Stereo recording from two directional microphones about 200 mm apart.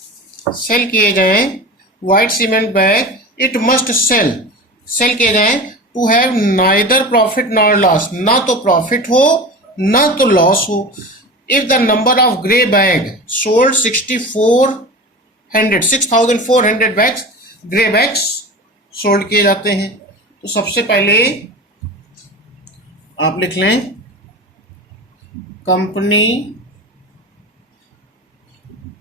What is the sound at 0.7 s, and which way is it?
Speech, 45° left (ahead or behind).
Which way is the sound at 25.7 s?
70° left (ahead or behind).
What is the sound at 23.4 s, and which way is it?
Speech, 60° left (ahead or behind).